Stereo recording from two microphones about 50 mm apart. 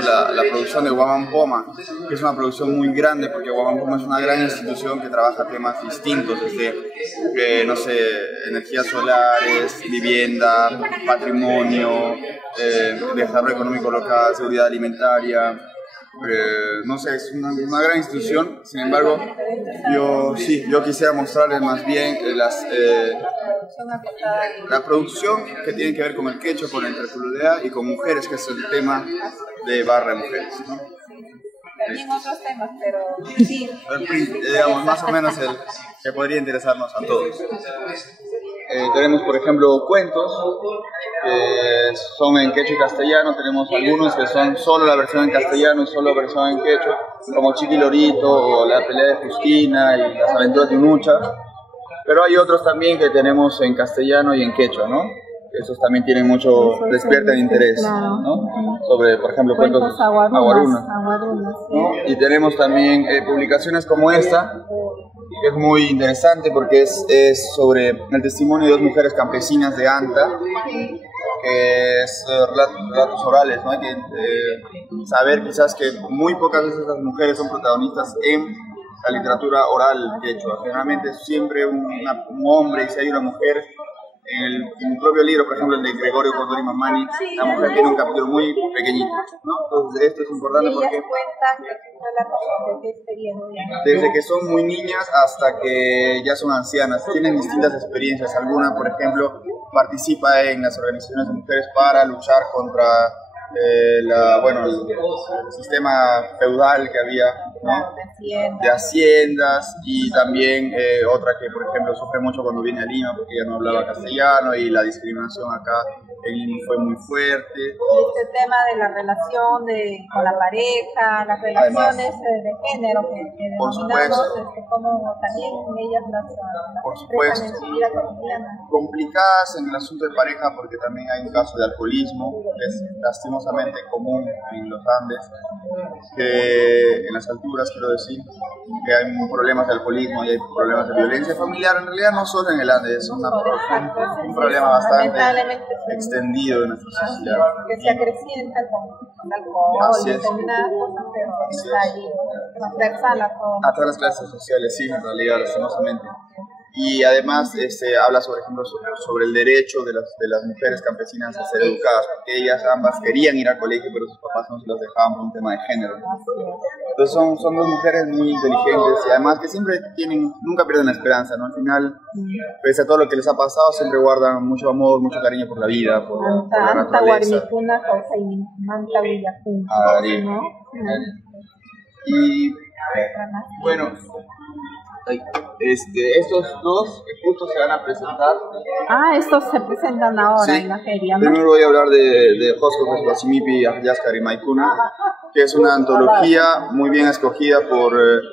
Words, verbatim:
La, la producción de Guamán Poma, que es una producción muy grande porque Guamán Poma es una gran institución que trabaja temas distintos, desde, eh, no sé, energías solares, vivienda, patrimonio, eh, desarrollo económico local, seguridad alimentaria, eh, no sé, es una, una gran institución. Sin embargo, yo sí, yo quisiera mostrarles más bien eh, las, eh, la producción que tiene que ver con el quechua, con la interculturalidad y con mujeres, que es el tema de Barra de Mujeres, ¿no? También otros temas, pero sí. El, digamos, más o menos el que podría interesarnos a todos. Eh, tenemos, por ejemplo, cuentos que son en quechua y castellano. Tenemos algunos que son solo la versión en castellano y solo la versión en quechua, como Chiqui Lorito o La pelea de Justina y Las aventuras de Unucha. Pero hay otros también que tenemos en castellano y en quechua, ¿no? Esos también tienen mucho, despiertan interés, ¿no? Sobre, por ejemplo, cuentos, cuentos aguarunas, aguarunas, ¿no? Y tenemos también eh, publicaciones como esta, que es muy interesante porque es, es sobre el testimonio de dos mujeres campesinas de Anta, que es eh, relatos orales, ¿no? Hay que eh, saber quizás que muy pocas veces las mujeres son protagonistas en la literatura oral quechua. Generalmente es siempre una, un hombre, y si hay una mujer. En el, en el propio libro, por ejemplo, el de Gregorio Condori Mamani, la mujer tiene un capítulo muy pequeñito, ¿no? Entonces esto es importante y porque desde que son muy niñas hasta que ya son ancianas, tienen distintas experiencias. Alguna, por ejemplo, participa en las organizaciones de mujeres para luchar contra eh, la, bueno, el, el sistema feudal que había, ¿no? De haciendas, y también eh, otra que, por ejemplo, sufre mucho cuando viene a Lima porque ella no hablaba castellano y la discriminación acá en Lima fue muy fuerte. Este tema de la relación de, con la pareja, las relaciones Además, de género que, que denominamos, este, como también ellas las, las por supuesto, en su vida cotidiana. Complicadas en el asunto de pareja porque también hay un caso de alcoholismo que es lastimosamente común en los Andes, que en las alturas quiero decir, que hay problemas de alcoholismo y hay problemas de violencia familiar. En realidad no solo en el Andes, es una, un, un problema bastante extendido en nuestra sociedad. Que se acrecienta con alcohol, determinadas cosas, pero está ahí, transversal a todo. A todas las clases sociales, sí, en realidad, lastimosamente. Y además este, habla, por ejemplo, sobre, sobre el derecho de las, de las mujeres campesinas a ser educadas, porque ellas ambas querían ir al colegio, pero sus papás no se las dejaban por un tema de género. Entonces son, son dos mujeres muy inteligentes y además que siempre tienen, nunca pierden la esperanza, ¿no? Al final, pese a todo lo que les ha pasado, siempre guardan mucho amor, mucho cariño por la vida, por, por la naturaleza. Y bueno, Este, estos dos justo se van a presentar. Ah, estos se presentan ahora, sí, en la feria, ¿no? Primero voy a hablar de, de Josco Basimipi Yaskari Maikuna, que es una antología muy bien escogida por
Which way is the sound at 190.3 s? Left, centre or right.
Centre.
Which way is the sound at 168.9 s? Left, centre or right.
Centre.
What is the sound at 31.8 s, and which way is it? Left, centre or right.
Speech, centre.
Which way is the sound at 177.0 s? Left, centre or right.
Centre.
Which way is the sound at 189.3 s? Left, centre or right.
Centre.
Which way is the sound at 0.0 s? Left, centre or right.
Centre.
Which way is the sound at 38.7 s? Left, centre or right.
Centre.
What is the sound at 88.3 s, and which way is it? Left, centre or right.
Speech, centre.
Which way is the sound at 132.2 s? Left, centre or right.
Centre.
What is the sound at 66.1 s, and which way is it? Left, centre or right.
A man's voice, centre.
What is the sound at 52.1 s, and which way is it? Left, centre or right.
A man's voice, centre.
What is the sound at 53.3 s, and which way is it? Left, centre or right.
A man's voice, centre.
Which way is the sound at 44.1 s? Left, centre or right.
Centre.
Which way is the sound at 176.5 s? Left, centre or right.
Centre.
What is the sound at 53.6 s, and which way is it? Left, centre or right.
A man's voice, centre.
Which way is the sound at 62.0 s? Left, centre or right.
Centre.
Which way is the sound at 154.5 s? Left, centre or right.
Centre.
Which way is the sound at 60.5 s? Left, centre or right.
Centre.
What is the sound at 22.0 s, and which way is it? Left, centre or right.
Speech, centre.